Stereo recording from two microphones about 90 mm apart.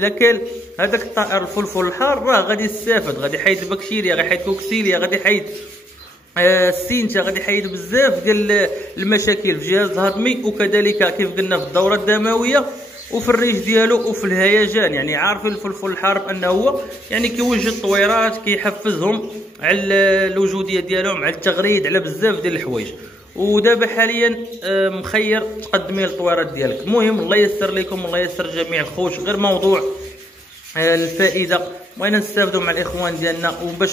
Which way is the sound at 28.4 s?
5° left (ahead or behind).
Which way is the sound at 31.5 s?
25° left (ahead or behind).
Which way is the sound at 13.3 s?
30° left (ahead or behind).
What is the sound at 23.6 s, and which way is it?
A man's voice, 25° left (ahead or behind).